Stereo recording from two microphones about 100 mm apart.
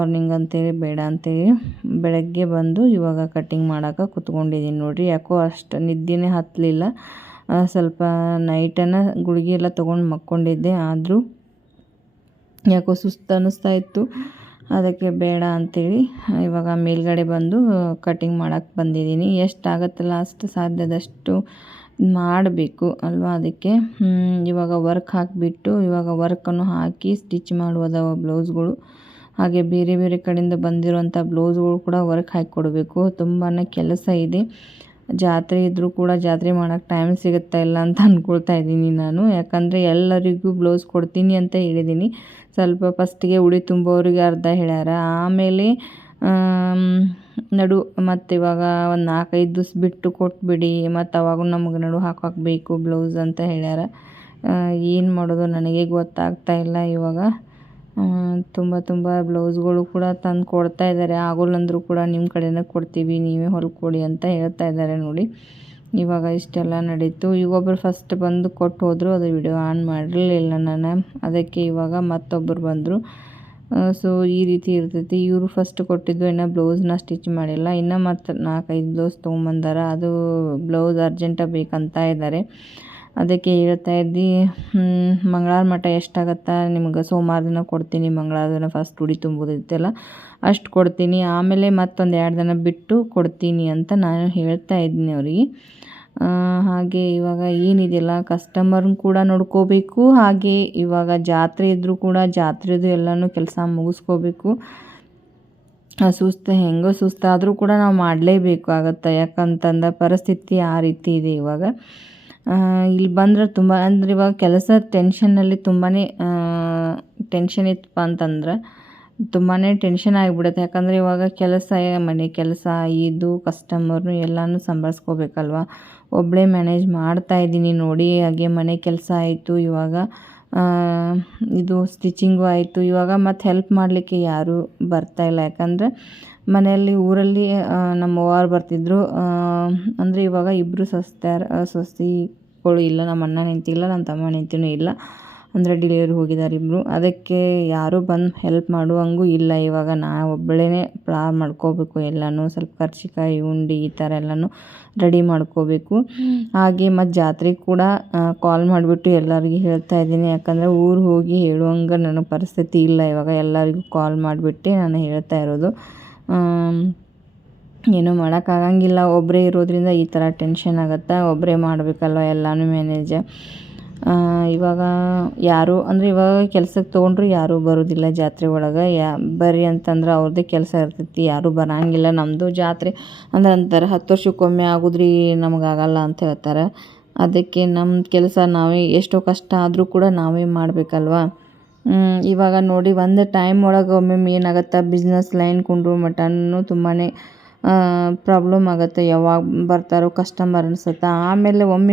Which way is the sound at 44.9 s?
20° right (ahead or behind).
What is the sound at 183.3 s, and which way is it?
A woman's voice, 65° right (ahead or behind).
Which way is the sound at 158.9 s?
25° right (ahead or behind).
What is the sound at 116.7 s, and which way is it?
Speech, centre (ahead or behind).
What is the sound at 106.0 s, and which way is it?
Speech, 15° right (ahead or behind).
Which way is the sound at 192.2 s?
45° right (ahead or behind).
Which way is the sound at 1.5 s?
5° right (ahead or behind).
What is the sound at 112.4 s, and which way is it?
A woman's voice, 25° right (ahead or behind).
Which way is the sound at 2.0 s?
25° right (ahead or behind).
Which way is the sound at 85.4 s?
20° right (ahead or behind).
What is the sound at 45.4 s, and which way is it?
Speech, 15° right (ahead or behind).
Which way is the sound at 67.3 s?
10° right (ahead or behind).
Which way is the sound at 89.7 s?
15° right (ahead or behind).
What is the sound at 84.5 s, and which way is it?
Speech, centre (ahead or behind).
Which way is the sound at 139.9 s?
25° right (ahead or behind).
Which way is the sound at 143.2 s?
30° right (ahead or behind).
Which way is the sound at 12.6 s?
35° right (ahead or behind).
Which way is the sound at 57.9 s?
5° right (ahead or behind).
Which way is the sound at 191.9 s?
30° right (ahead or behind).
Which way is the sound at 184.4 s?
50° right (ahead or behind).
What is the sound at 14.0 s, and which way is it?
Speech, 25° right (ahead or behind).